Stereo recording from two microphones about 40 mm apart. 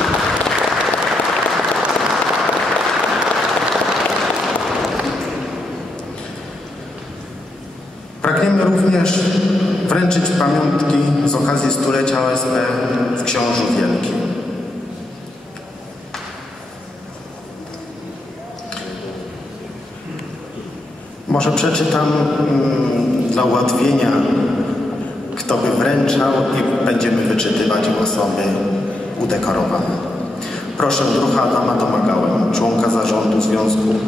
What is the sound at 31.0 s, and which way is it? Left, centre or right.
A man's voice, centre.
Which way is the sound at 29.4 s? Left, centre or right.
Centre.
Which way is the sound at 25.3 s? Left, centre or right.
Centre.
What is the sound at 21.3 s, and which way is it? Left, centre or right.
A man's voice, centre.